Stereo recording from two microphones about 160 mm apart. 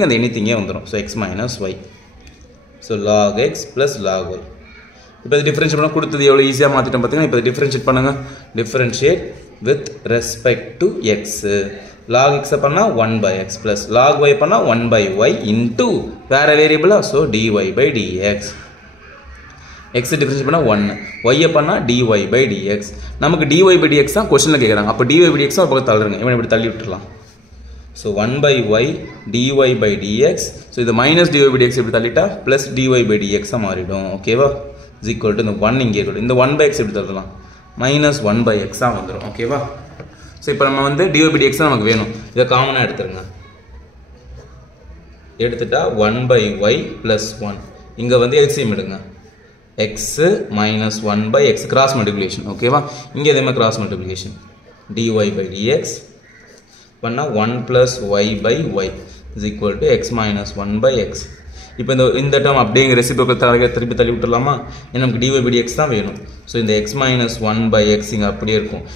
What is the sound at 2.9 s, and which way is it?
A man's voice, 35° left (ahead or behind).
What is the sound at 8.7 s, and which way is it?
A man's voice, 35° left (ahead or behind).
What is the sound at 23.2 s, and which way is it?
Speech, 30° left (ahead or behind).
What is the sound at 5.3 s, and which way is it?
A man's voice, 35° left (ahead or behind).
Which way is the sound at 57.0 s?
35° left (ahead or behind).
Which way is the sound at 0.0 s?
25° left (ahead or behind).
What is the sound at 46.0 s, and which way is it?
A man's voice, 40° left (ahead or behind).